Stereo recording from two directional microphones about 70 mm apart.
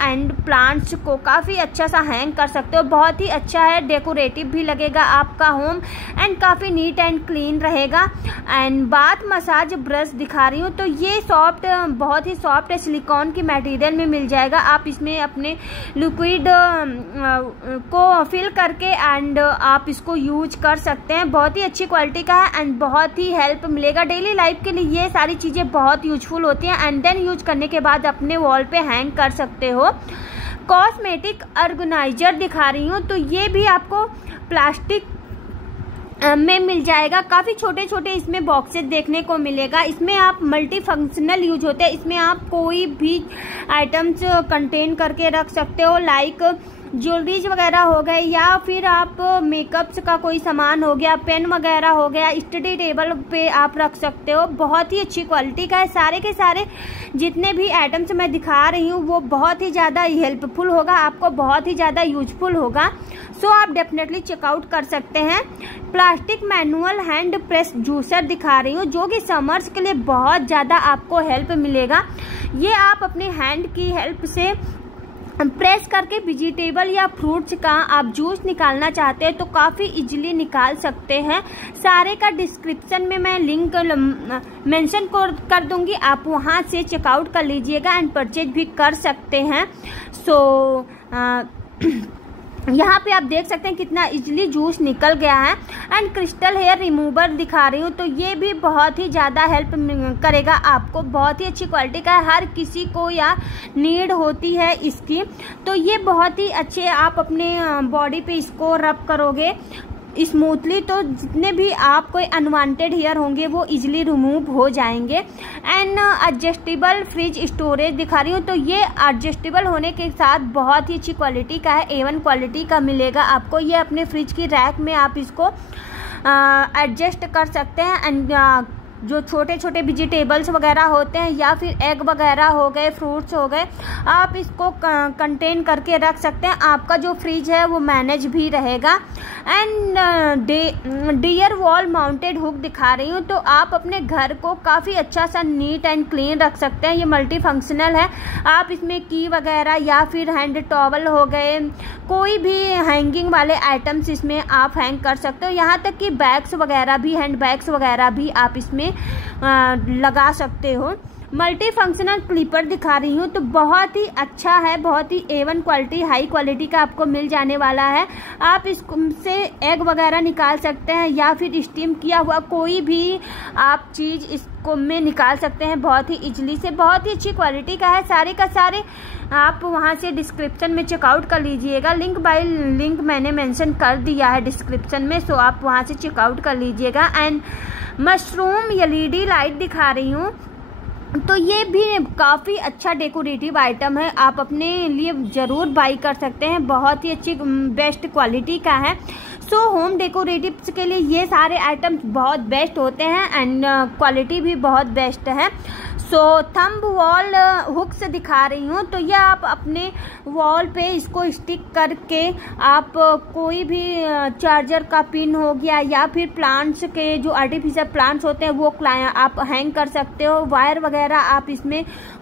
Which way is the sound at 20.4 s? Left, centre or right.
Left.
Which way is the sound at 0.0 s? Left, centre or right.
Left.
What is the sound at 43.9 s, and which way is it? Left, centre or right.
A woman's voice, left.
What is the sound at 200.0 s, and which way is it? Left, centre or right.
A woman's voice, left.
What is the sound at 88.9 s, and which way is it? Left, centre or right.
A woman's voice, left.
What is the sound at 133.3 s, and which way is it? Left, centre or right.
A woman's voice, left.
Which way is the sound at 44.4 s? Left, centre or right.
Left.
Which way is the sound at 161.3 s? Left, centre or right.
Left.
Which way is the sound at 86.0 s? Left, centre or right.
Left.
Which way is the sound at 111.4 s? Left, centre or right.
Left.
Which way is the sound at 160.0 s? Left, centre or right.
Left.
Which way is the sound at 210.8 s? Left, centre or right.
Left.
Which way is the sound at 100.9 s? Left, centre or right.
Left.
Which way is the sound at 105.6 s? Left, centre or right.
Left.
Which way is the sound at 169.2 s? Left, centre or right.
Left.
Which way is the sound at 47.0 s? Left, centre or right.
Left.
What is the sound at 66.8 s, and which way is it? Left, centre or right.
A woman's voice, left.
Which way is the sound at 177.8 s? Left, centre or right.
Left.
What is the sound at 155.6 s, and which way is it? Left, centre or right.
A woman's voice, left.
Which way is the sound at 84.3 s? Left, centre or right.
Left.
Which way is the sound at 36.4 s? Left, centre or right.
Left.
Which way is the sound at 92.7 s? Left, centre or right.
Left.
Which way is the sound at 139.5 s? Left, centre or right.
Left.